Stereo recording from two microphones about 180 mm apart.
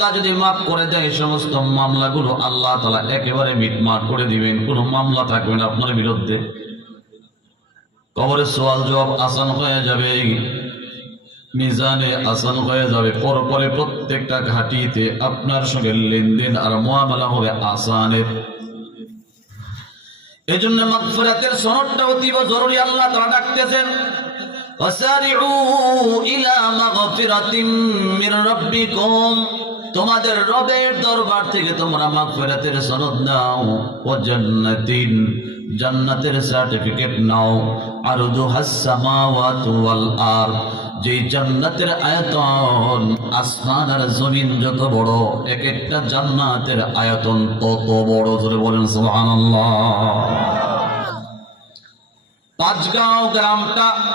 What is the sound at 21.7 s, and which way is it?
A man's voice, 30° right (ahead or behind).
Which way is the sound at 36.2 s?
30° right (ahead or behind).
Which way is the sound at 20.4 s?
30° right (ahead or behind).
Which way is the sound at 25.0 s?
30° right (ahead or behind).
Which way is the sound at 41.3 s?
30° right (ahead or behind).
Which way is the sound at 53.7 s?
25° right (ahead or behind).